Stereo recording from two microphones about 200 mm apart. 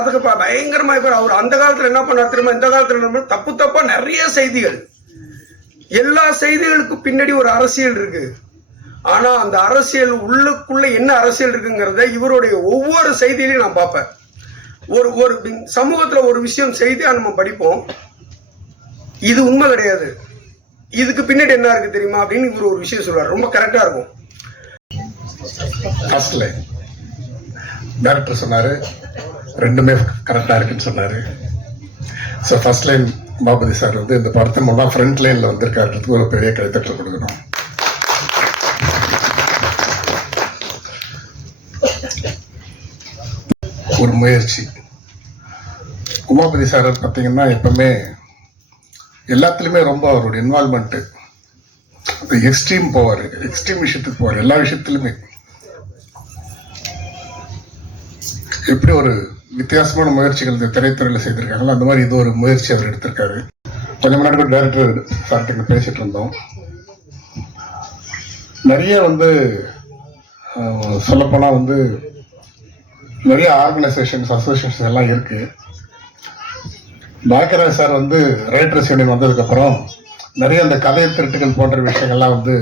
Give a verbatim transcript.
அதுக்கு பயங்கரமா அவர் அந்த காலத்துல என்ன பண்ணார் தெரியுமா, இந்த காலத்துல தப்பு தப்பா நிறைய செய்திகள், எல்லா செய்திகளுக்கு பின்னாடி ஒரு அரசியல் இருக்கு. ஆனா அந்த அரசியல் உள்ளுக்குள்ள என்ன அரசியல் இருக்குங்கிறத இவருடைய ஒவ்வொரு செய்தியிலையும் நான் பார்ப்பேன். ஒரு ஒரு சமூகத்துல ஒரு விஷயம் செய்தியா நம்ம படிப்போம், இது உண்மை கிடையாது, இதுக்கு பின்னாடி என்ன இருக்கு தெரியுமா அப்படின்னு இவர் ஒரு விஷயம் சொல்றாரு, ரொம்ப கரெக்டா இருக்கும். டைரக்டர் சொன்னாரு ரெண்டுமே கரெக்டா இருக்குன்னு சொன்னாரு. ஸோ ஃபர்ஸ்ட் லைன் பாபதி சார் வந்து இந்த படத்தின் மூலம் ஃப்ரண்ட் லைன்ல வந்திருக்காருன்றதுக்கு ஒரு பெரிய கைத்தட்டல் கொடுக்கணும். ஒரு முயற்சி. உமாபதி சார் பார்த்தீங்கன்னா எப்பவுமே எல்லாத்துலேயுமே ரொம்ப அவருடைய இன்வால்மெண்ட்டு எக்ஸ்ட்ரீம் போவார், எக்ஸ்ட்ரீம் விஷயத்துக்கு போவார், எல்லா விஷயத்துலையுமே. எப்படி ஒரு வித்தியாசமான முயற்சிகள் இந்த திரைத்துறையில் செய்திருக்காங்களோ அந்த மாதிரி இது ஒரு முயற்சி அவர் எடுத்திருக்காரு. கொஞ்சம் முன்னாடி கூட டைரக்டர் சார்கிட்ட பேசிட்டு இருந்தோம். நிறைய வந்து சொல்லப்போனால் வந்து நிறைய ஆர்கனைசேஷன்ஸ் அசோசியேஷன்ஸ் எல்லாம் இருக்கு. பாக்கியராஜ் சார் வந்து ரைட்டர்ஸ் யூனியன் வந்ததுக்கப்புறம் நிறைய அந்த கதை திருட்டுகள் போன்ற விஷயங்கள்லாம் வந்து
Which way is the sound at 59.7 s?
60° right (ahead or behind).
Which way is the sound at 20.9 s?
60° right (ahead or behind).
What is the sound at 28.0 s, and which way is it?
Speech, 55° right (ahead or behind).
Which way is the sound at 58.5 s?
55° right (ahead or behind).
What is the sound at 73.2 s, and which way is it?
A man's voice, 30° right (ahead or behind).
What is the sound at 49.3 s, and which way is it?
Speech, 55° right (ahead or behind).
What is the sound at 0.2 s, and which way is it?
A man's voice, 60° right (ahead or behind).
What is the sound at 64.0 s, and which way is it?
A man's voice, 40° right (ahead or behind).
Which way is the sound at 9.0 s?
60° right (ahead or behind).